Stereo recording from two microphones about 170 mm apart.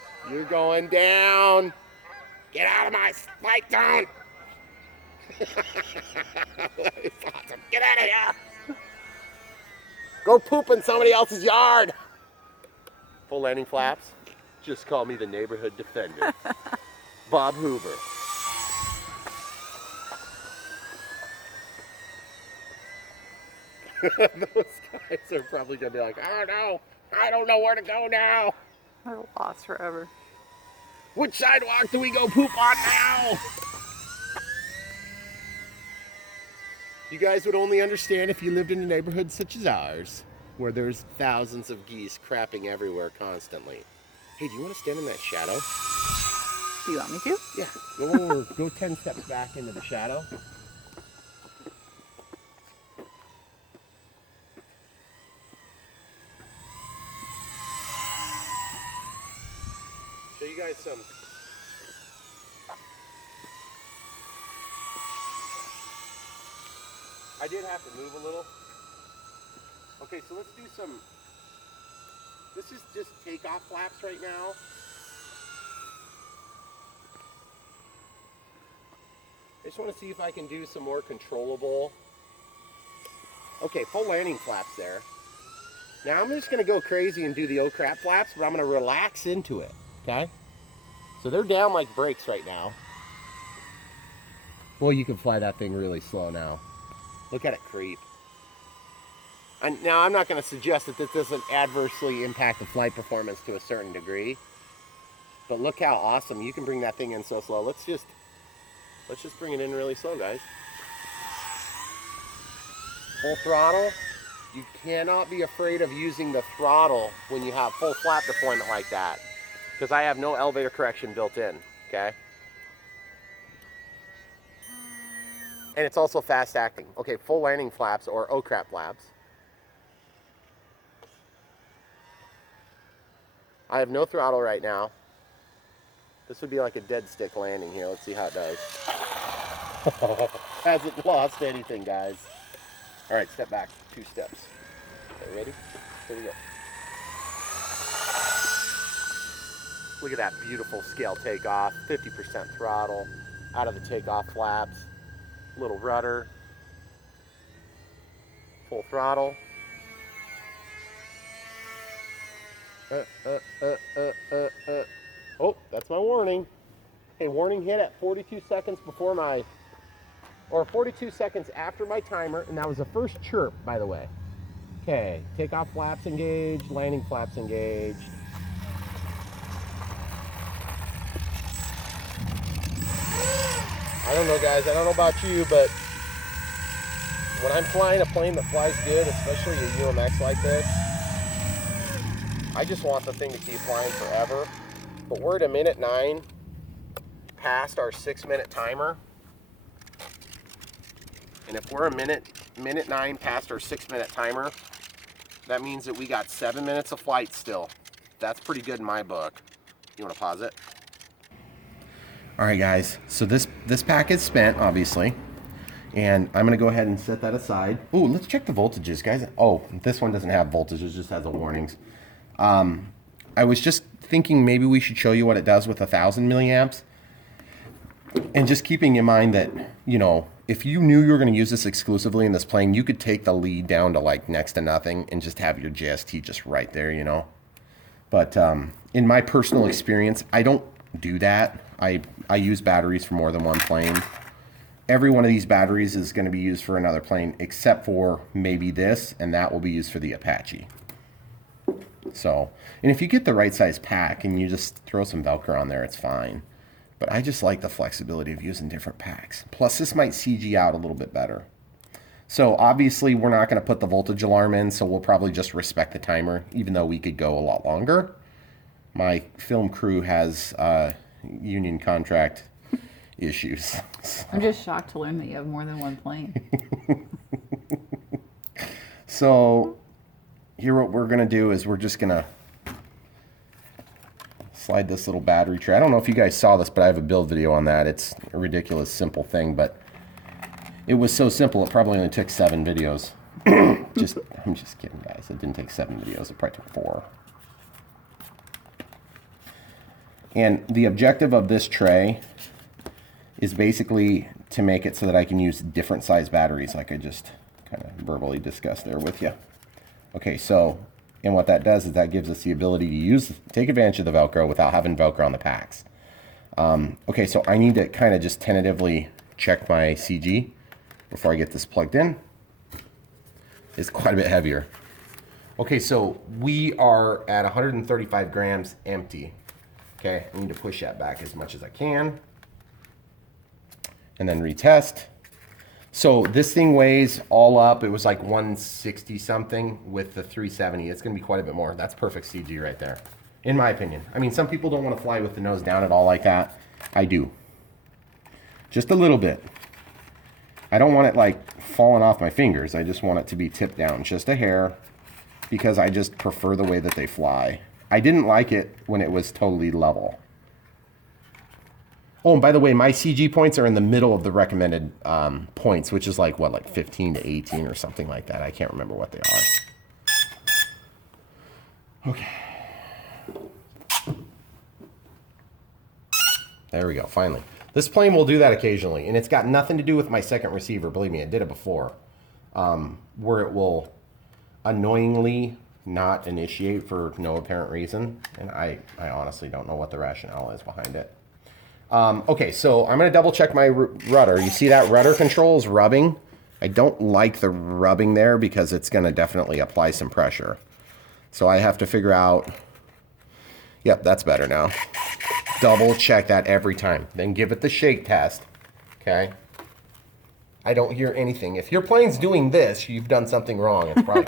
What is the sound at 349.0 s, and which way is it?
Speech, 90° right.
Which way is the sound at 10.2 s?
20° left (ahead or behind).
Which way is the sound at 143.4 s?
45° left (ahead or behind).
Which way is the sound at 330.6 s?
45° right (ahead or behind).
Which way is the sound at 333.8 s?
60° right (ahead or behind).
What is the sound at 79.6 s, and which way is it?
Speech, 65° left (ahead or behind).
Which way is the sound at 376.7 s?
70° right (ahead or behind).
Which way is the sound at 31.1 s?
60° left (ahead or behind).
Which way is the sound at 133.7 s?
25° left (ahead or behind).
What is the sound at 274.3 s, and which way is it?
Speech, 35° left (ahead or behind).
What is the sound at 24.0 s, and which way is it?
Speech, 65° left (ahead or behind).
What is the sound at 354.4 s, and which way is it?
Speech, 50° right (ahead or behind).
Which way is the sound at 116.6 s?
45° left (ahead or behind).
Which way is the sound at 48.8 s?
55° left (ahead or behind).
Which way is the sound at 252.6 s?
55° right (ahead or behind).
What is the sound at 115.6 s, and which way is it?
Speech, 65° left (ahead or behind).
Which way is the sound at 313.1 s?
55° right (ahead or behind).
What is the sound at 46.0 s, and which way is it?
Music, centre (ahead or behind).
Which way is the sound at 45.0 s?
45° right (ahead or behind).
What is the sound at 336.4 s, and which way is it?
Speech, 55° right (ahead or behind).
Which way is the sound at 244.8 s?
65° right (ahead or behind).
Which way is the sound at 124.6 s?
Centre (ahead or behind).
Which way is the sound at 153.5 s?
35° left (ahead or behind).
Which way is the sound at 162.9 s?
60° left (ahead or behind).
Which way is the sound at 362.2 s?
60° right (ahead or behind).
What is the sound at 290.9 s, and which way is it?
Speech, 60° right (ahead or behind).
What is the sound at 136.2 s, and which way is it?
Speech, 20° left (ahead or behind).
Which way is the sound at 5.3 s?
55° right (ahead or behind).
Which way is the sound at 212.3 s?
70° right (ahead or behind).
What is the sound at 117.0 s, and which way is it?
Speech, 5° left (ahead or behind).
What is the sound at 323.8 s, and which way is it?
Speech, 65° right (ahead or behind).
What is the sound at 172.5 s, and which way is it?
Speech, 20° left (ahead or behind).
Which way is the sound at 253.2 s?
55° right (ahead or behind).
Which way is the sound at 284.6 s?
60° right (ahead or behind).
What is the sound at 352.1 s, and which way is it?
Speech, 90° right.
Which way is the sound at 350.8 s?
90° right.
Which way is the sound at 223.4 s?
65° right (ahead or behind).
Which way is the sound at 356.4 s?
55° right (ahead or behind).